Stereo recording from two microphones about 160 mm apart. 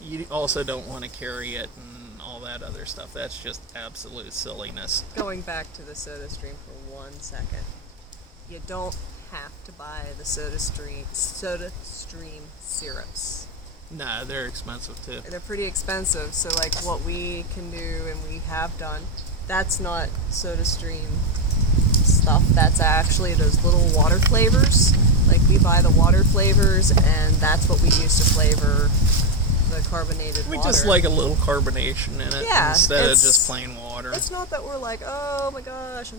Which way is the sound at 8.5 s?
15° left (ahead or behind).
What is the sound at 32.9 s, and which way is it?
Speech, 10° right (ahead or behind).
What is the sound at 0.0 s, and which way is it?
Speech, 15° right (ahead or behind).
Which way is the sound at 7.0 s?
15° left (ahead or behind).